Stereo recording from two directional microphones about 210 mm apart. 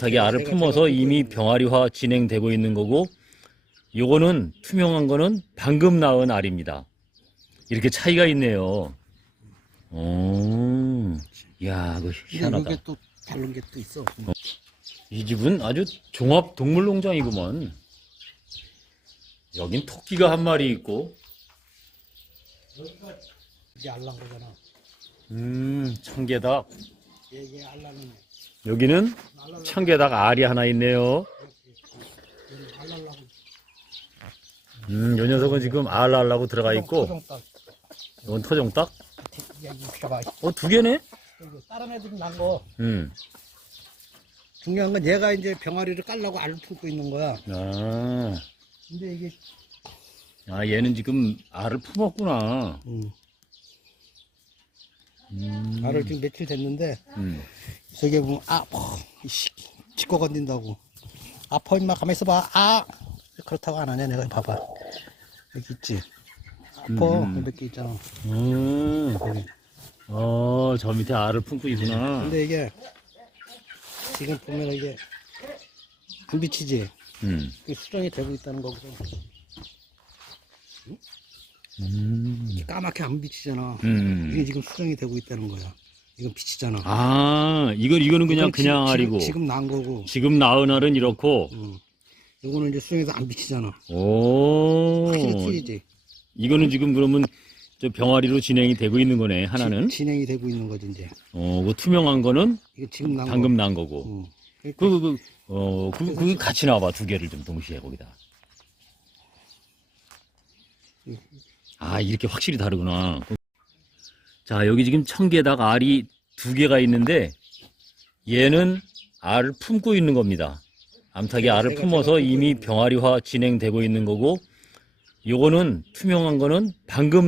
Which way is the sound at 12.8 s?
50° right (ahead or behind).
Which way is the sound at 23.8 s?
50° right (ahead or behind).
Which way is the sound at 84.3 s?
45° right (ahead or behind).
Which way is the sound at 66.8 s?
30° left (ahead or behind).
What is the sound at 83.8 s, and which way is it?
Speech, centre (ahead or behind).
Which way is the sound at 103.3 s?
Centre (ahead or behind).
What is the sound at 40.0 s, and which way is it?
Speech, 35° right (ahead or behind).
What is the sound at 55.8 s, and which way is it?
Speech, 50° left (ahead or behind).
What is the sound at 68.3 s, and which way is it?
Speech, 5° left (ahead or behind).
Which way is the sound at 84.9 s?
40° right (ahead or behind).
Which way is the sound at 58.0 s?
40° left (ahead or behind).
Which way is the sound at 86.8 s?
Centre (ahead or behind).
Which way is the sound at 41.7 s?
35° right (ahead or behind).